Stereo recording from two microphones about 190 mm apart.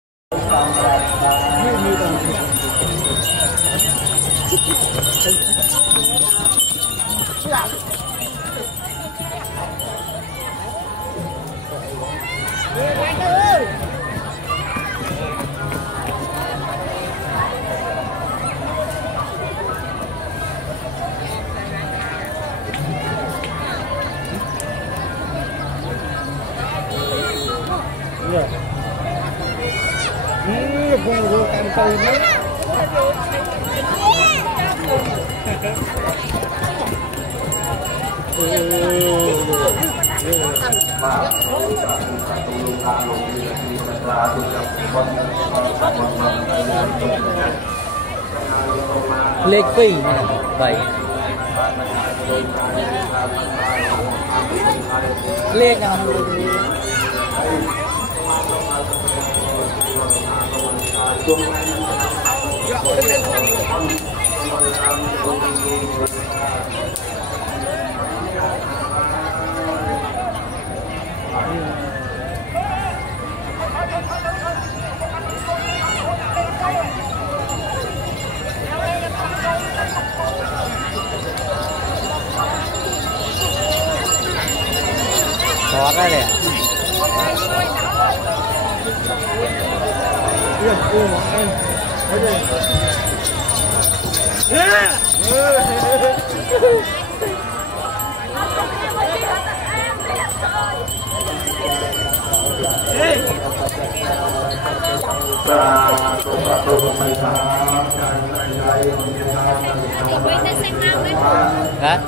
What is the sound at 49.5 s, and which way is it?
Speech, 20° right (ahead or behind).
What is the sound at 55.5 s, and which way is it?
Speech, 15° right (ahead or behind).